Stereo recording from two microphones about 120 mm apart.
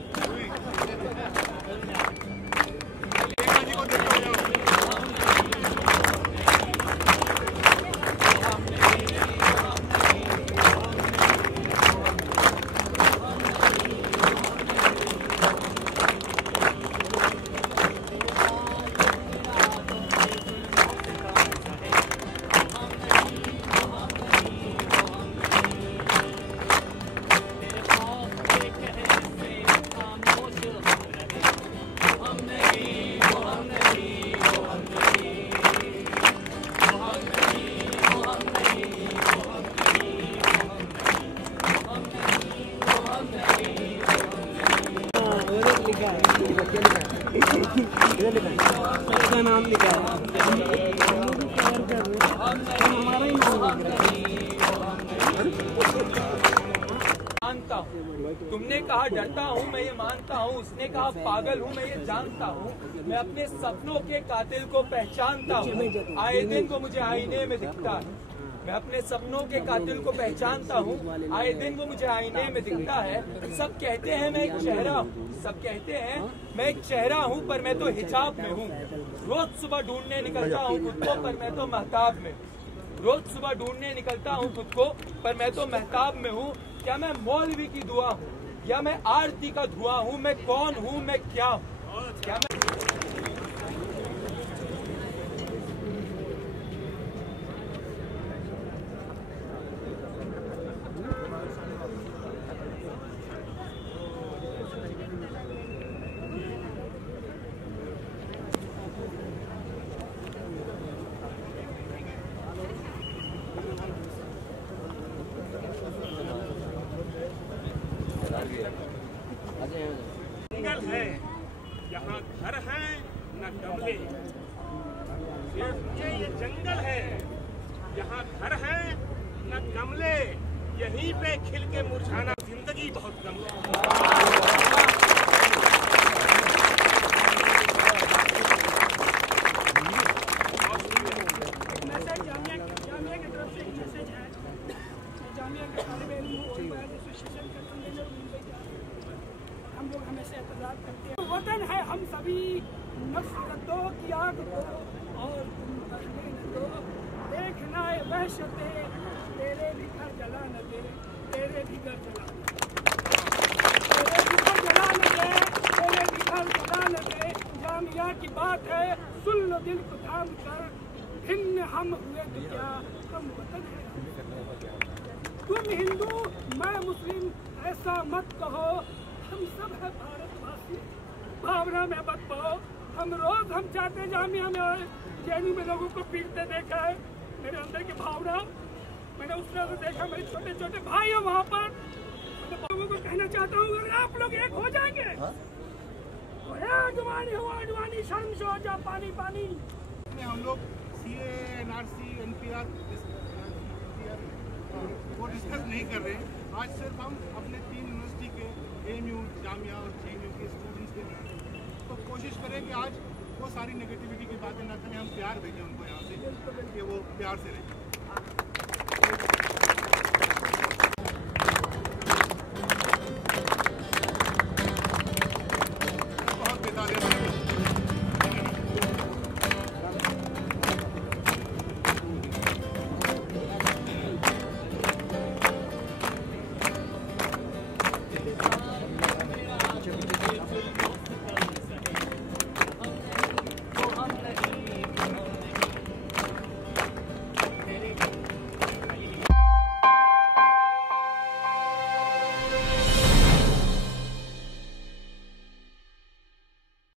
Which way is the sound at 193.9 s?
35° left (ahead or behind).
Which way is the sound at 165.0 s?
55° right (ahead or behind).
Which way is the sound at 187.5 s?
15° left (ahead or behind).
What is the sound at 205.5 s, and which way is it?
Speech, 5° left (ahead or behind).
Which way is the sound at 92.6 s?
20° right (ahead or behind).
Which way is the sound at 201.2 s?
10° left (ahead or behind).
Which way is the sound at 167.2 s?
20° left (ahead or behind).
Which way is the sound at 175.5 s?
20° left (ahead or behind).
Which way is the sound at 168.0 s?
10° left (ahead or behind).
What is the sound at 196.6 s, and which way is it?
Speech, 20° left (ahead or behind).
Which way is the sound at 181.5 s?
15° left (ahead or behind).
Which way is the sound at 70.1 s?
25° left (ahead or behind).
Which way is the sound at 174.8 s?
15° left (ahead or behind).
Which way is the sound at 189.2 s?
15° left (ahead or behind).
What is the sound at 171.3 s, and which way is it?
A man's voice, 15° left (ahead or behind).